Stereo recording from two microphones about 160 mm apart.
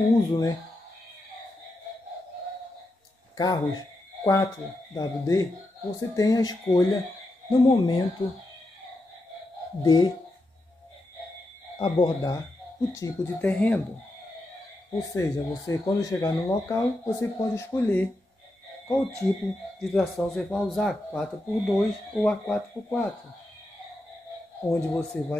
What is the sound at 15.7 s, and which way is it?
Speech, 20° left (ahead or behind).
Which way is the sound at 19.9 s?
Centre (ahead or behind).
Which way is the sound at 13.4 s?
10° left (ahead or behind).